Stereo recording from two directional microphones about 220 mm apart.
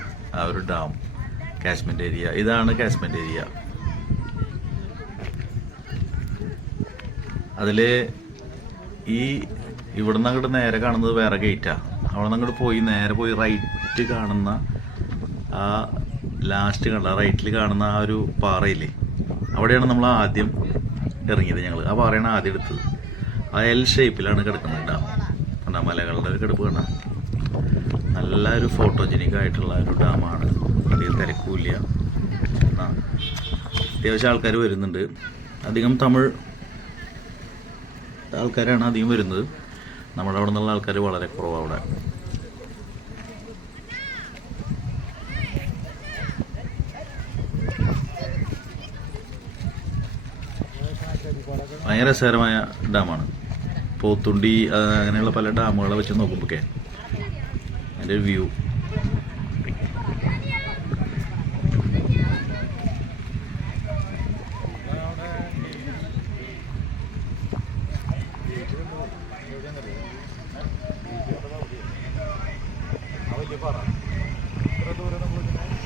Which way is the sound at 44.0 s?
30° right (ahead or behind).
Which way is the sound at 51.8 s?
Centre (ahead or behind).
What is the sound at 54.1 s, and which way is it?
Speech, 5° left (ahead or behind).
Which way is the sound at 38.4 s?
15° right (ahead or behind).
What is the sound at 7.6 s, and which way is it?
Speech, centre (ahead or behind).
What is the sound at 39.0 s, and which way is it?
Speech, centre (ahead or behind).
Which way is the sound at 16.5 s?
5° right (ahead or behind).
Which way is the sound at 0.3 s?
Centre (ahead or behind).